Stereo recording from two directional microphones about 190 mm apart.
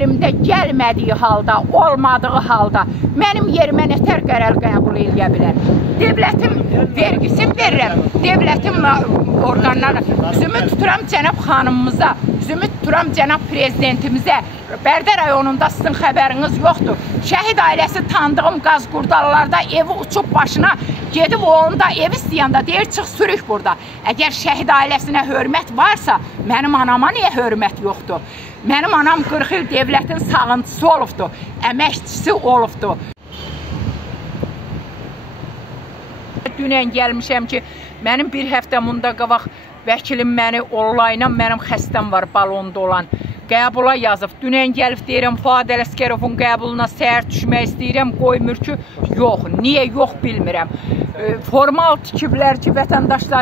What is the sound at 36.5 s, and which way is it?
Speech, 10° left (ahead or behind).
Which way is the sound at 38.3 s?
20° left (ahead or behind).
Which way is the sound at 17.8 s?
Centre (ahead or behind).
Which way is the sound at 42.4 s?
10° left (ahead or behind).